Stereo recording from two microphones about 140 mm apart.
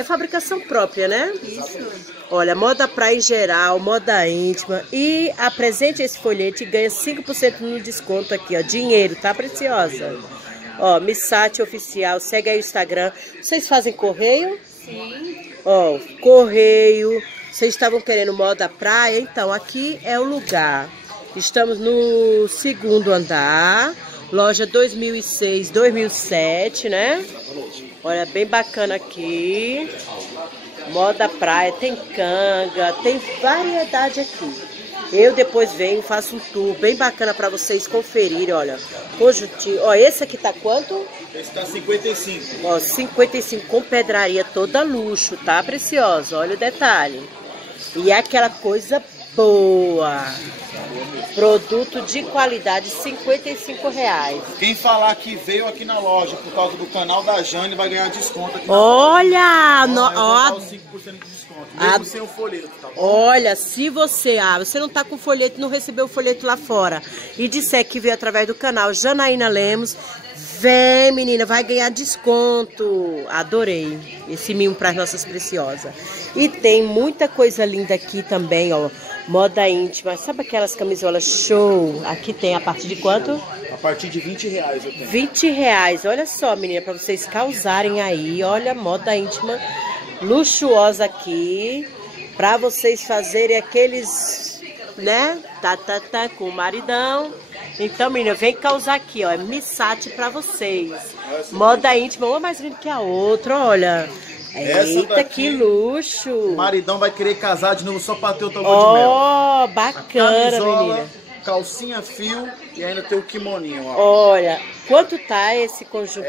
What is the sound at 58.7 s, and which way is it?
Speech, 10° right (ahead or behind).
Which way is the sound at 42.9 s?
15° right (ahead or behind).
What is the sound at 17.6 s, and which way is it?
A woman's voice, 30° right (ahead or behind).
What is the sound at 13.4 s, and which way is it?
A woman's voice, 35° right (ahead or behind).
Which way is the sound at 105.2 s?
15° right (ahead or behind).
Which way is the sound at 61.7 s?
30° right (ahead or behind).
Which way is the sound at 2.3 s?
25° right (ahead or behind).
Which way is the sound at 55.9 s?
75° right (ahead or behind).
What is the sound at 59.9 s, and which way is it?
Speech, 35° right (ahead or behind).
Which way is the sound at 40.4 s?
35° right (ahead or behind).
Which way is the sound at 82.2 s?
Centre (ahead or behind).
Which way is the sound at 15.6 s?
15° right (ahead or behind).